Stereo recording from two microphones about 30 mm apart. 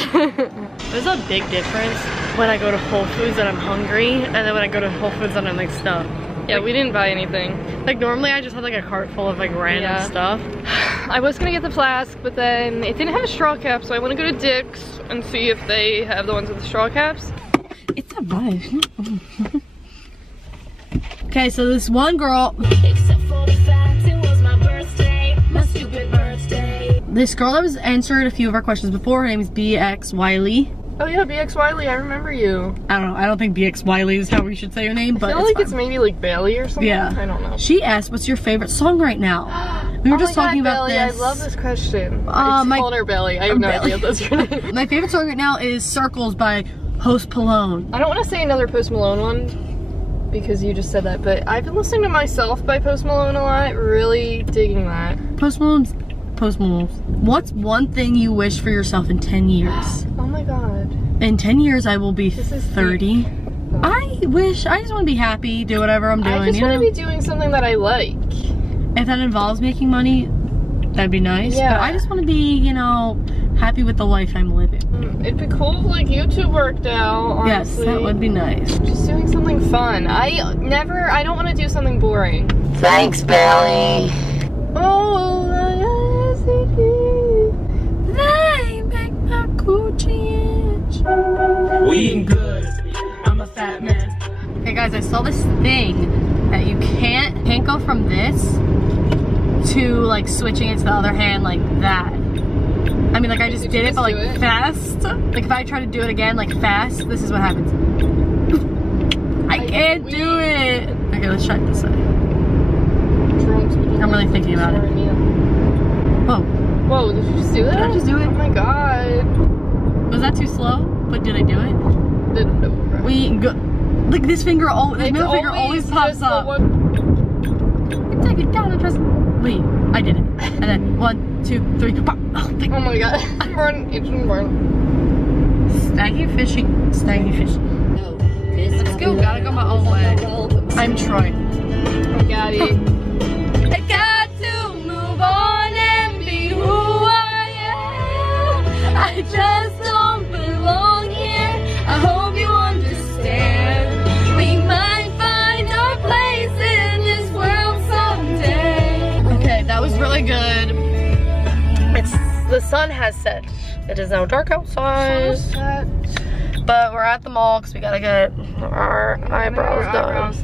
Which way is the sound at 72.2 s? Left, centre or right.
Centre.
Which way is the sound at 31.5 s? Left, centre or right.
Centre.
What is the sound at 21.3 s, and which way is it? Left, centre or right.
Speech, centre.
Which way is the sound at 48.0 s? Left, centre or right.
Right.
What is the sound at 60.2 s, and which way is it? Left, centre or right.
Vehicle, centre.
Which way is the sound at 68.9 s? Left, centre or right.
Centre.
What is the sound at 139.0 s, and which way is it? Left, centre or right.
Speech, centre.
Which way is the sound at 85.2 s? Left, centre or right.
Right.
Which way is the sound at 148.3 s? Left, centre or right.
Centre.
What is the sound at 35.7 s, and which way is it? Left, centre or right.
A woman's voice, centre.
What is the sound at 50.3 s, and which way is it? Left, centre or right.
Speech, right.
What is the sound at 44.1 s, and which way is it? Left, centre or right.
Speech, centre.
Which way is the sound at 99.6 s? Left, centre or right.
Centre.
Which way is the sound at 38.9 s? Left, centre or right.
Centre.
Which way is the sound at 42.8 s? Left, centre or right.
Centre.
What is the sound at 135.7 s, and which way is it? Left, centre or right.
Vehicle, centre.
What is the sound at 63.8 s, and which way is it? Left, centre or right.
Speech, centre.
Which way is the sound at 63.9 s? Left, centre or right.
Centre.